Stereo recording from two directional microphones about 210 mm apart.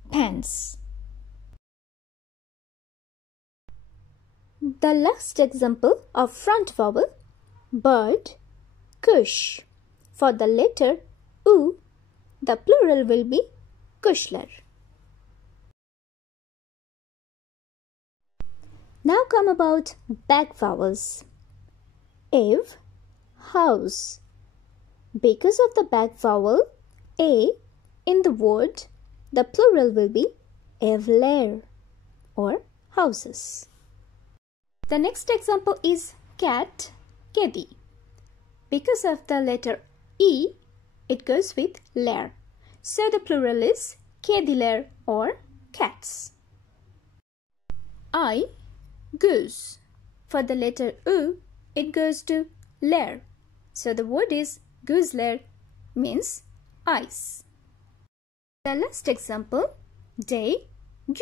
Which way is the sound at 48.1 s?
20° left (ahead or behind).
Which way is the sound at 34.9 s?
15° left (ahead or behind).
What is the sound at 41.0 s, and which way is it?
Speech, 15° left (ahead or behind).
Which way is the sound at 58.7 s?
15° left (ahead or behind).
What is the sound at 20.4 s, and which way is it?
A woman's voice, 15° left (ahead or behind).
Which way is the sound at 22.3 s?
20° left (ahead or behind).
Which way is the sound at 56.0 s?
15° left (ahead or behind).